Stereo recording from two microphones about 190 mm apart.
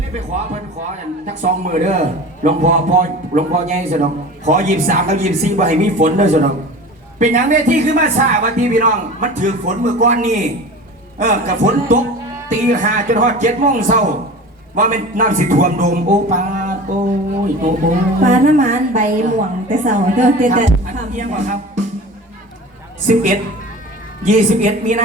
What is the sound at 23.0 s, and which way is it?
A man's voice, 40° right (ahead or behind).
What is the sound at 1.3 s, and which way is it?
A man's voice, 40° right (ahead or behind).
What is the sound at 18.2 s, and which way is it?
Speech, 45° right (ahead or behind).